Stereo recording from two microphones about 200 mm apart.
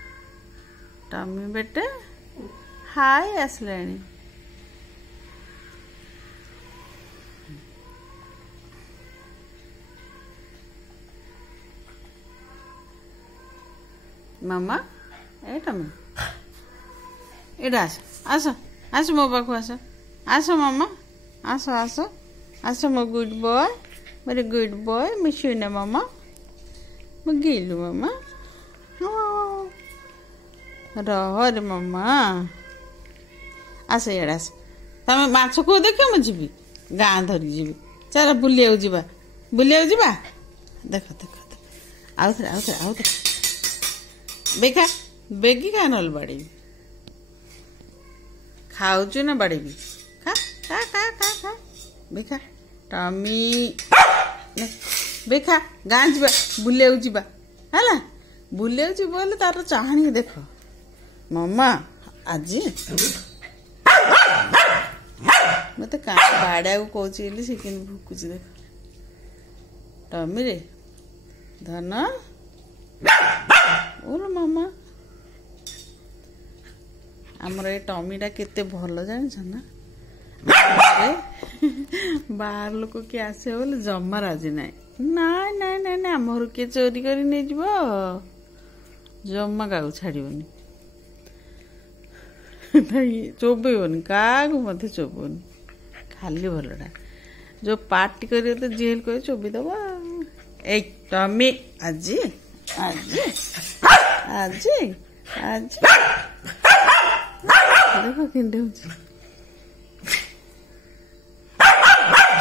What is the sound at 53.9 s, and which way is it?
Dog, centre (ahead or behind).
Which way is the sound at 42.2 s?
50° left (ahead or behind).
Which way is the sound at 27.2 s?
15° left (ahead or behind).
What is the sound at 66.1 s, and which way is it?
Speech, centre (ahead or behind).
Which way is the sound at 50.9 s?
15° left (ahead or behind).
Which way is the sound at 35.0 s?
30° left (ahead or behind).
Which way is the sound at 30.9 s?
15° left (ahead or behind).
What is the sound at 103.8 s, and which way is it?
Dog, centre (ahead or behind).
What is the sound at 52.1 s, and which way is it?
A woman's voice, 20° left (ahead or behind).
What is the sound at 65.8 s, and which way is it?
A woman's voice, 15° left (ahead or behind).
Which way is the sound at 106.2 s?
15° right (ahead or behind).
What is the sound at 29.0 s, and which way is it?
Cat, 15° left (ahead or behind).